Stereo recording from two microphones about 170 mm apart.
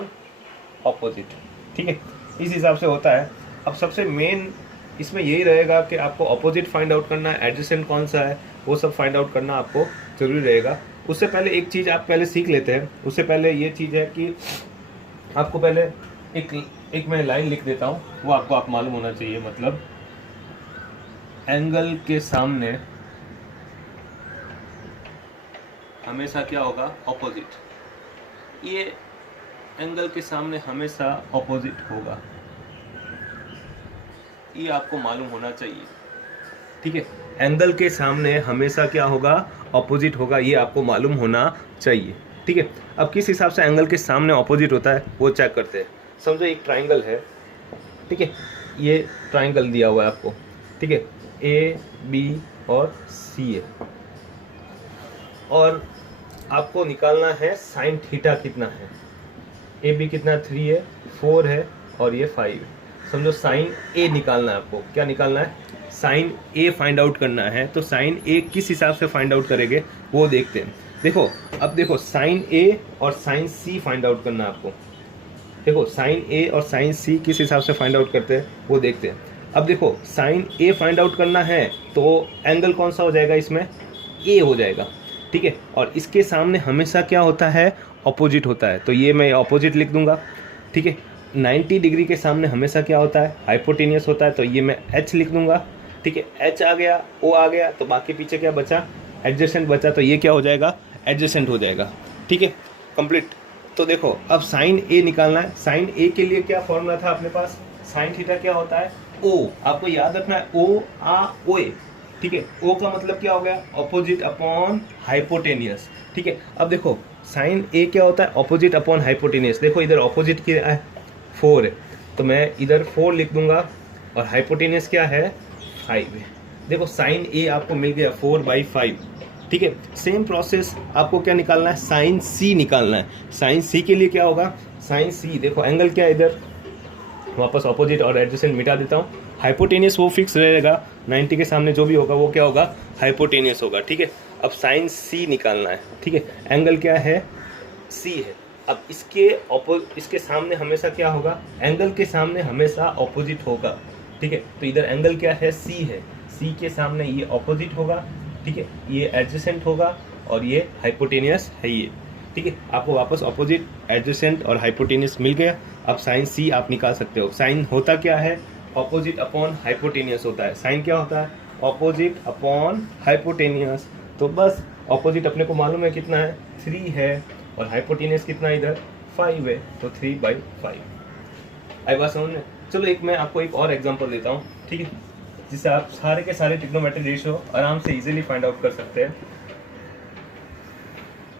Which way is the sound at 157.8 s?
50° right (ahead or behind).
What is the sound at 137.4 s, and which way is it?
Speech, 55° right (ahead or behind).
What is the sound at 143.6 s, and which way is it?
Speech, 50° right (ahead or behind).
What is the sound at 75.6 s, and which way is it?
Speech, 60° right (ahead or behind).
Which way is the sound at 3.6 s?
60° right (ahead or behind).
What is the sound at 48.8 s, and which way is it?
Speech, 60° right (ahead or behind).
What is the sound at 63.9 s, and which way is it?
Speech, 55° right (ahead or behind).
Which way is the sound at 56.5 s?
60° right (ahead or behind).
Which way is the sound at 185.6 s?
50° right (ahead or behind).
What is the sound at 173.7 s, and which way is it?
Speech, 40° right (ahead or behind).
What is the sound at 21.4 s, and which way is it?
Speech, 60° right (ahead or behind).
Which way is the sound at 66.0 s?
60° right (ahead or behind).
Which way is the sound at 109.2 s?
65° right (ahead or behind).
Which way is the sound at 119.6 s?
65° right (ahead or behind).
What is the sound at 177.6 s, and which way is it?
Speech, 60° right (ahead or behind).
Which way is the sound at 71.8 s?
65° right (ahead or behind).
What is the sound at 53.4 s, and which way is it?
Speech, 60° right (ahead or behind).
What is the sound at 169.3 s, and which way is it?
Speech, 65° right (ahead or behind).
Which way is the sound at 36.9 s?
60° right (ahead or behind).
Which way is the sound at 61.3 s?
55° right (ahead or behind).